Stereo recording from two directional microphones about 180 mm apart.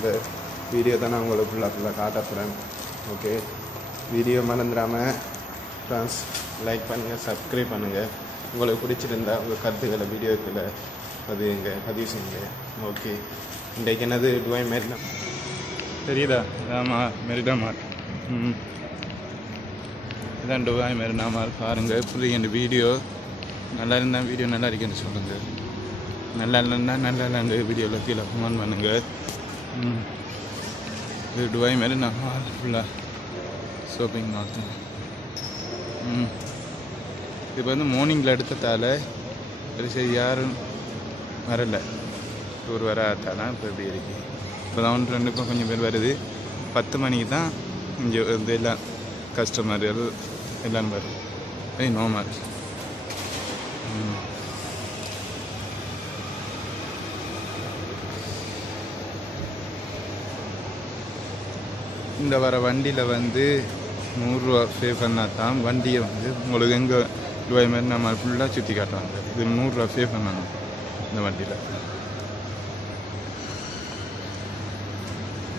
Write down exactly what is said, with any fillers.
இந்த வீடியோ தான் நான் உங்களுக்கு ஃபுல்லாக காட்டப்படுறேன். ஓகே, வீடியோ மறந்துடாமல் ஃப்ரெண்ட்ஸ் லைக் பண்ணுங்கள், சப்ஸ்கிரைப் பண்ணுங்கள். உங்களுக்கு பிடிச்சிருந்தா உங்கள் கருத்துக்களை வீடியோக்களை பதிவுங்க பதிவு செய்யுங்க. ஓகே, இன்றைக்கு என்னது துபாய் மெரினா தெரியுதா? ஆமாம், மெரினா மால். ம் இதான் துபாய் மெரினா மால். பாருங்கள், புரிய இந்த வீடியோ நல்லா இருந்தால் வீடியோ நல்லா இருக்குன்னு சொல்லுங்கள். நல்லா இல்லைன்னா நல்லா இல்லைங்க வீடியோவில் கீழே கமெண்ட் பண்ணுங்கள். ம் இது துபாய் மெரினா மால் ஃபுல்லாக ஷாப்பிங் மால் தான். ம் இப்போ வந்து மார்னிங்கில் எடுத்ததால் சரி யாரும் வரலை, டூர் வராதாலாம் இப்போ எப்படி இருக்கு. இப்போ தான் ஒன்று ரெண்டு இப்போ கொஞ்சம் பேர் வருது. பத்து மணிக்கு தான் இங்கே வந்து எல்லாம் கஸ்டமர்கள் எல்லாம் வரும். அது நார்மல். இந்த வர வண்டியில் வந்து நூறுரூவா பே பண்ணால் தான் வண்டியை வந்து உங்களுக்கு எங்கே துபாய் மாதிரி நம்ம ஃபுல்லாக சுற்றி காட்டுவாங்க. இது நூறுரூவா பே பண்ணணும் இந்த வண்டியில்.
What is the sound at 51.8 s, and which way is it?
Speech, 10° left (ahead or behind).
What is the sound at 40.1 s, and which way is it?
Speech, 15° left (ahead or behind).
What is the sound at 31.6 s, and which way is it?
Speech, 10° left (ahead or behind).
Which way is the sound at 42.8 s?
15° left (ahead or behind).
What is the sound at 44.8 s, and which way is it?
Speech, 15° left (ahead or behind).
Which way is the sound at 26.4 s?
15° left (ahead or behind).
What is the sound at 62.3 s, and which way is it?
Speech, 10° left (ahead or behind).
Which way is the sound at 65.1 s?
15° left (ahead or behind).